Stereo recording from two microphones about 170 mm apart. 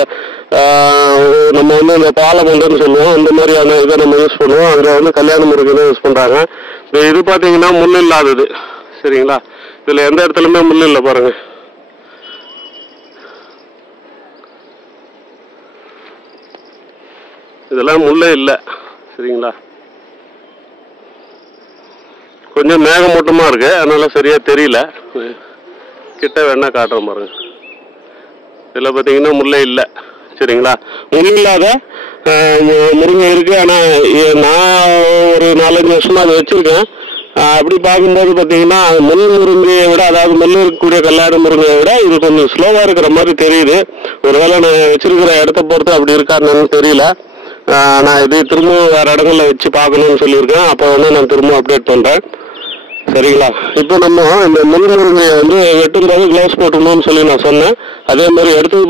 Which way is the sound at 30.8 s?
30° right (ahead or behind).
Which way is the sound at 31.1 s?
55° right (ahead or behind).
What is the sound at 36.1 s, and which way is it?
A man's voice, 30° right (ahead or behind).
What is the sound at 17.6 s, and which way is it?
Speech, 5° right (ahead or behind).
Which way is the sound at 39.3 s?
30° right (ahead or behind).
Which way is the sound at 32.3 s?
60° right (ahead or behind).